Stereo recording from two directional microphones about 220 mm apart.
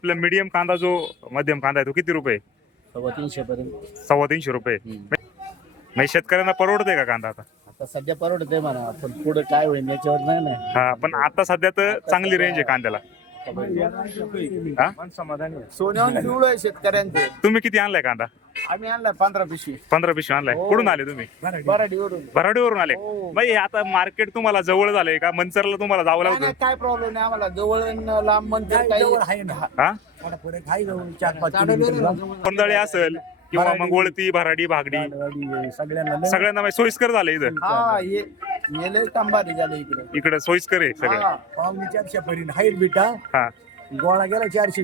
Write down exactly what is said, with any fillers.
आपला मीडियम कांदा जो मध्यम कांदा आहे तो किती रुपये? सव्वा तीनशे पर्यंत. सव्वा तीनशे रुपये. म्हणजे शेतकऱ्यांना परवडते का कांदा आता? आता सध्या परवडते म्हणा, पण पुढे काय होईल याच्यावर नाही ना. हा, पण आता सध्या तर चांगली रेंज आहे कांद्याला. सोन्यावर शेतकऱ्यांचे. तुम्ही किती आणलाय कांदा? आम्ही आणलाय पंधरा पिशवी. पंधरा पिशवी आणलाय. कुठून आले तुम्ही? बराडीवरून. बराडीवरून आले. भाई आता मार्केट तुम्हाला जवळ झालंय का? मंचरला तुम्हाला जावं लागतं? काय प्रॉब्लेम नाही आम्हाला, जवळ लांब मंचर पंधळे असेल किंवा मग वळती, भराडी, भागडी सगळ्यांना सगळ्यांना सोयीस्कर झालं इथं. इकडे सोयीस्कर आहे सगळं. गोळा गेला चारशे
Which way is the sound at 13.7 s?
35° left (ahead or behind).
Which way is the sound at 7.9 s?
25° right (ahead or behind).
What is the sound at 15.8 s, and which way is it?
Speech, 20° right (ahead or behind).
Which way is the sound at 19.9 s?
5° right (ahead or behind).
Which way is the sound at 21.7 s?
25° right (ahead or behind).